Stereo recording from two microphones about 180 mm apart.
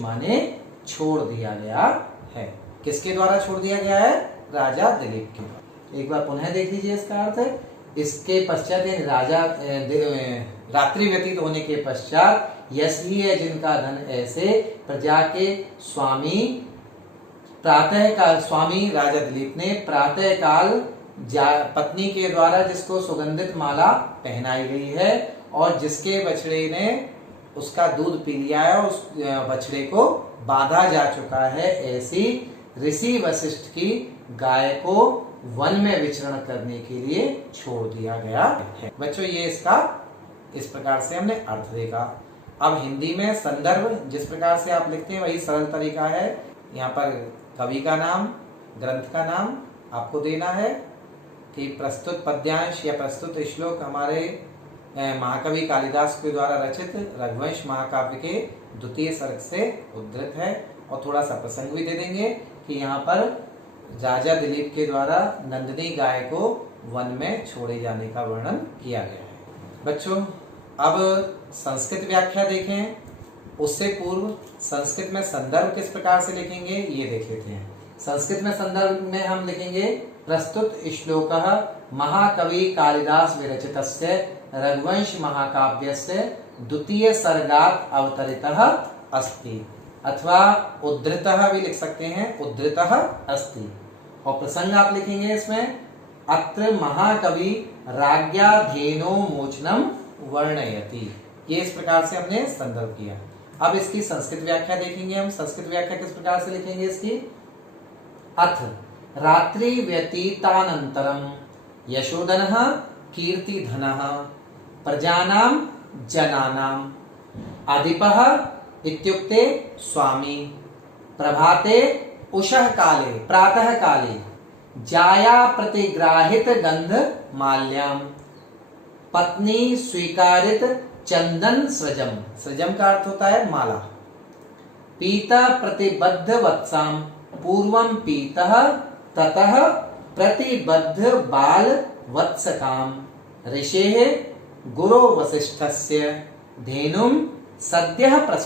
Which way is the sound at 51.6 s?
25° right (ahead or behind).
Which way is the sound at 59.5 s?
25° right (ahead or behind).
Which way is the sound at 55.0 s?
25° right (ahead or behind).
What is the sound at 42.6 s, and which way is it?
Speech, 25° right (ahead or behind).